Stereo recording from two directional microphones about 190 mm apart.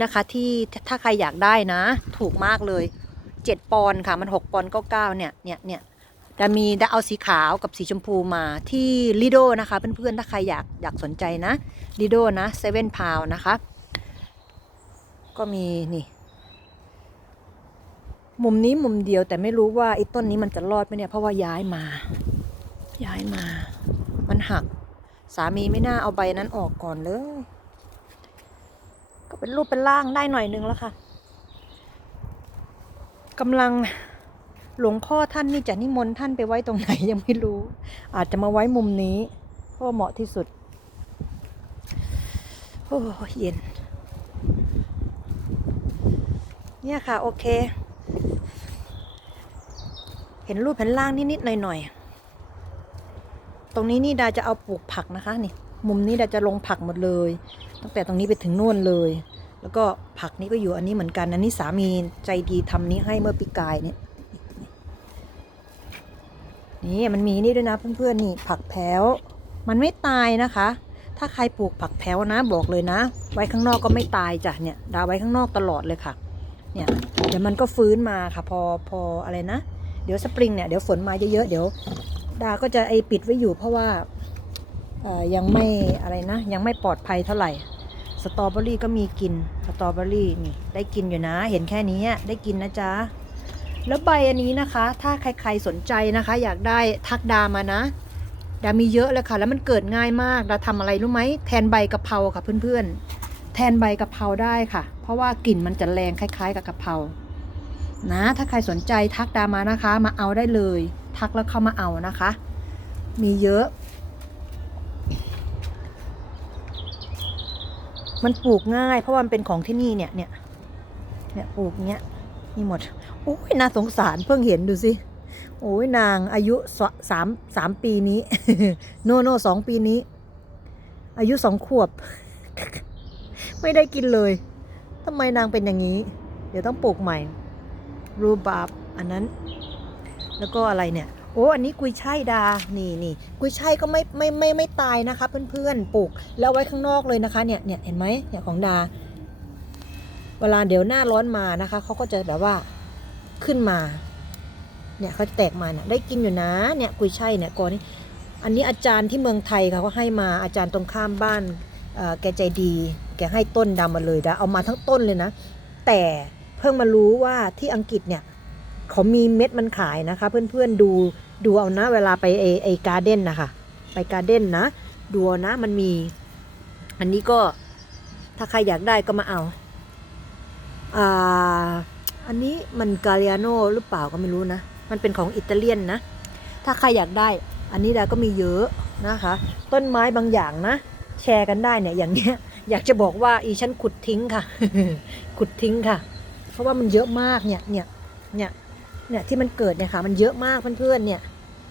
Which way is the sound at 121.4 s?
10° right (ahead or behind).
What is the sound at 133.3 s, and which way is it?
A woman's voice, 10° left (ahead or behind).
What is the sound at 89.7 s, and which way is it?
A woman's voice, 5° left (ahead or behind).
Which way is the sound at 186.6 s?
20° left (ahead or behind).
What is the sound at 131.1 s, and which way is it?
A woman's voice, 15° left (ahead or behind).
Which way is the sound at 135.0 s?
20° left (ahead or behind).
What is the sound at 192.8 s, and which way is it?
Speech, 5° left (ahead or behind).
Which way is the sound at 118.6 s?
10° right (ahead or behind).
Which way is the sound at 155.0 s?
20° left (ahead or behind).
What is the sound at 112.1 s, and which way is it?
A woman's voice, 5° left (ahead or behind).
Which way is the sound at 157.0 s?
25° left (ahead or behind).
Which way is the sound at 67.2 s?
10° left (ahead or behind).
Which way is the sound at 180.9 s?
15° left (ahead or behind).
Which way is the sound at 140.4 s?
Centre (ahead or behind).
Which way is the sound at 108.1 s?
Centre (ahead or behind).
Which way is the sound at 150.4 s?
25° left (ahead or behind).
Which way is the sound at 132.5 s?
10° left (ahead or behind).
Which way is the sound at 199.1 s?
10° left (ahead or behind).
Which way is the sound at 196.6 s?
20° left (ahead or behind).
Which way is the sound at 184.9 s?
5° left (ahead or behind).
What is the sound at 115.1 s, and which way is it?
Vehicle, 15° left (ahead or behind).